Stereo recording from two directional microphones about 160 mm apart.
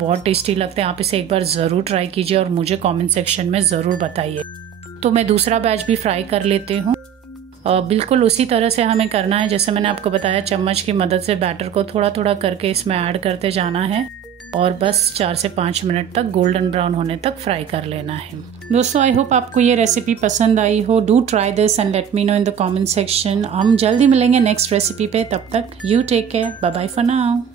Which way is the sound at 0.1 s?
40° right (ahead or behind).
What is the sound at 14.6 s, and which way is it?
Speech, 35° right (ahead or behind).